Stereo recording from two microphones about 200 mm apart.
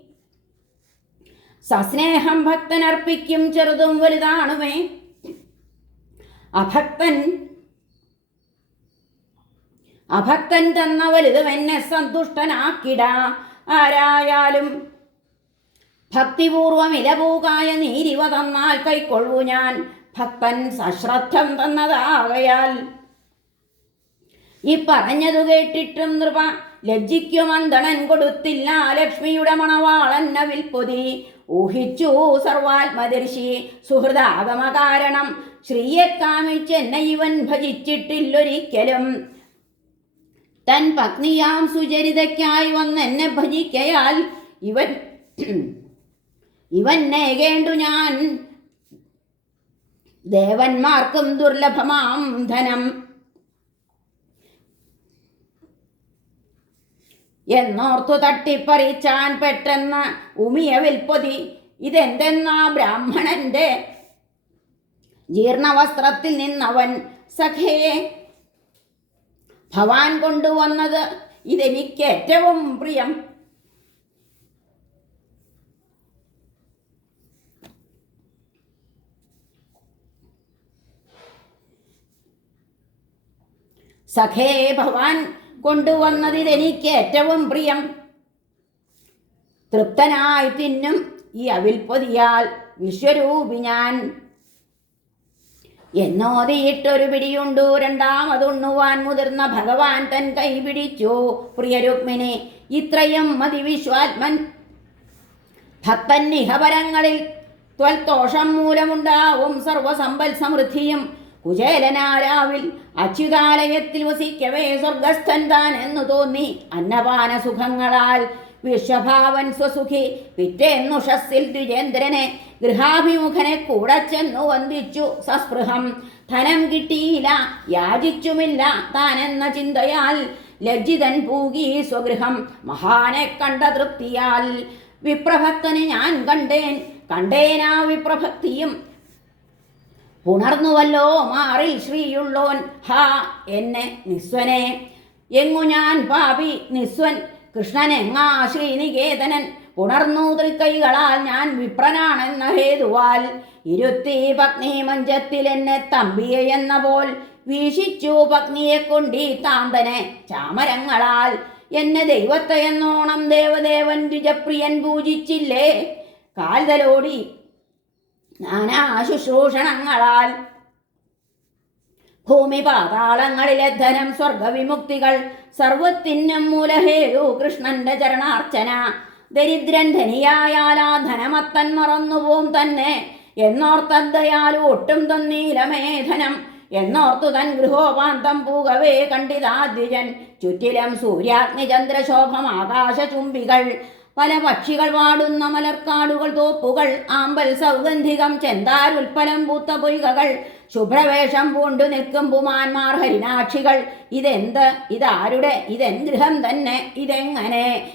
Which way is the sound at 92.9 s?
30° right (ahead or behind).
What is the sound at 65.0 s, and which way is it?
A woman's voice, 30° right (ahead or behind).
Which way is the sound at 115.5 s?
35° right (ahead or behind).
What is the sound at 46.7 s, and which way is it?
A woman's voice, 30° right (ahead or behind).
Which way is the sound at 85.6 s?
30° right (ahead or behind).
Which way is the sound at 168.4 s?
30° right (ahead or behind).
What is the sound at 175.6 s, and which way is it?
A woman's voice, 30° right (ahead or behind).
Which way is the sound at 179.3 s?
30° right (ahead or behind).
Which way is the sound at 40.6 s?
30° right (ahead or behind).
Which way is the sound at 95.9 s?
30° right (ahead or behind).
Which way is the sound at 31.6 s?
30° right (ahead or behind).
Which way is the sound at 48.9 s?
55° right (ahead or behind).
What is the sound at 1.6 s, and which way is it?
A woman's voice, 30° right (ahead or behind).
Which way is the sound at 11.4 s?
30° right (ahead or behind).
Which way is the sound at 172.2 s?
30° right (ahead or behind).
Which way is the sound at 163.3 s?
30° right (ahead or behind).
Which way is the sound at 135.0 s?
30° right (ahead or behind).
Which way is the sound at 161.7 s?
30° right (ahead or behind).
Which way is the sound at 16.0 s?
30° right (ahead or behind).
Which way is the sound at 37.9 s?
30° right (ahead or behind).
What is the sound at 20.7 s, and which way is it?
A woman's voice, 30° right (ahead or behind).